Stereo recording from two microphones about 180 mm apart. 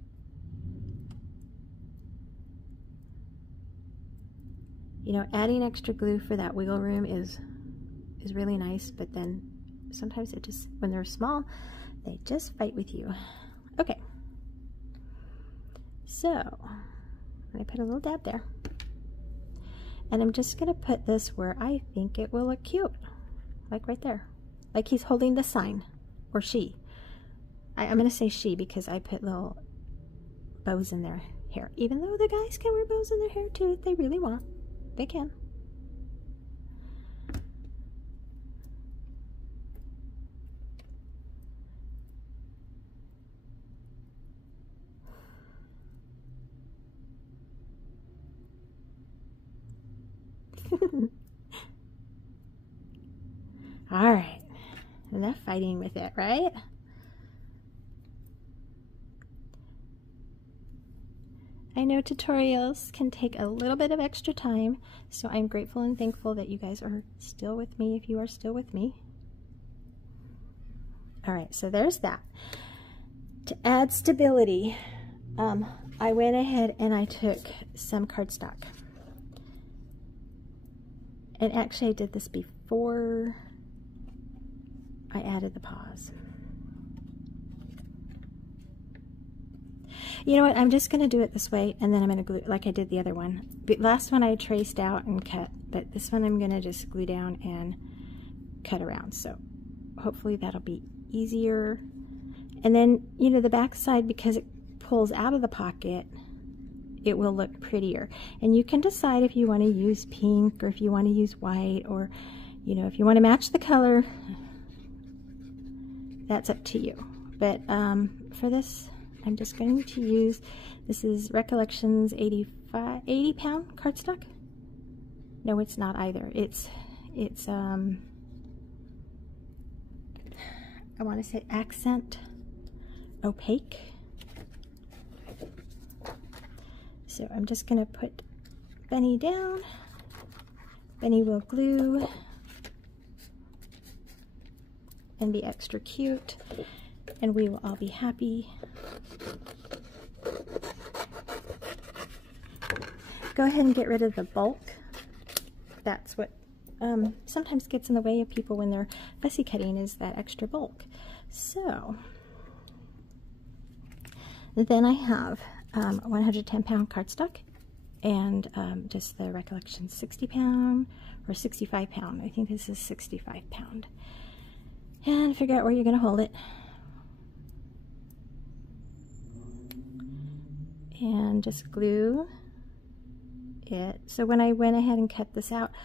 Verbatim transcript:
You know, adding extra glue for that wiggle room is is really nice, but then sometimes it just, when they're small, they just fight with you. Okay. So, I put a little dab there. And I'm just gonna put this where I think it will look cute. Like right there. Like he's holding the sign. Or she. I, I'm gonna say she because I put little bows in their hair. Even though the guys can wear bows in their hair too if they really want. They can. All right, enough fighting with it, right? I know tutorials can take a little bit of extra time, so I'm grateful and thankful that you guys are still with me, if you are still with me. All right, so there's that. To add stability, um, I went ahead and I took some cardstock. And actually I did this before I added the paws. You know what, I'm just going to do it this way, and then I'm going to glue it like I did the other one. The last one I traced out and cut, but this one I'm going to just glue down and cut around. So hopefully that'll be easier. And then, you know, the back side, because it pulls out of the pocket, it will look prettier. And you can decide if you want to use pink or if you want to use white, or, you know, if you want to match the color, that's up to you. But um, for this, I'm just going to use, this is Recollections eighty-five, eighty pound cardstock. No, it's not either. It's, it's, um, I want to say Accent Opaque. So I'm just going to put Benny down. Benny will glue and be extra cute, and we will all be happy. Go ahead and get rid of the bulk. That's what um, sometimes gets in the way of people when they're fussy cutting, is that extra bulk. So then I have um, one hundred ten pound cardstock and um, just the Recollection sixty pound or sixty-five pound. I think this is sixty-five pound. And figure out where you're going to hold it. And just glue it. So when I went ahead and cut this out,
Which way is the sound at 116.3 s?
35° left (ahead or behind).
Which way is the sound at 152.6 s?
Centre (ahead or behind).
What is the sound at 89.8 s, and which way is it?
A woman's voice, 35° left (ahead or behind).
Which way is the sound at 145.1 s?
20° left (ahead or behind).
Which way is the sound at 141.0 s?
30° left (ahead or behind).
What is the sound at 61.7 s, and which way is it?
Speech, 40° left (ahead or behind).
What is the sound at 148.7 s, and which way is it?
Scrape, centre (ahead or behind).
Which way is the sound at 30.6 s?
30° left (ahead or behind).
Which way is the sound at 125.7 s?
30° left (ahead or behind).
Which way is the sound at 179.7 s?
25° left (ahead or behind).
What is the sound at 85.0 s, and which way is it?
A woman's voice, 25° left (ahead or behind).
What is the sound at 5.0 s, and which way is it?
A woman's voice, 25° left (ahead or behind).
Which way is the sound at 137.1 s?
35° left (ahead or behind).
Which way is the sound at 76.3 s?
10° left (ahead or behind).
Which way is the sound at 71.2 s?
25° left (ahead or behind).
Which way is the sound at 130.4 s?
50° left (ahead or behind).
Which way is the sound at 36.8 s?
30° left (ahead or behind).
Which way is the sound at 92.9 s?
40° left (ahead or behind).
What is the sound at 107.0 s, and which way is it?
A woman's voice, 30° left (ahead or behind).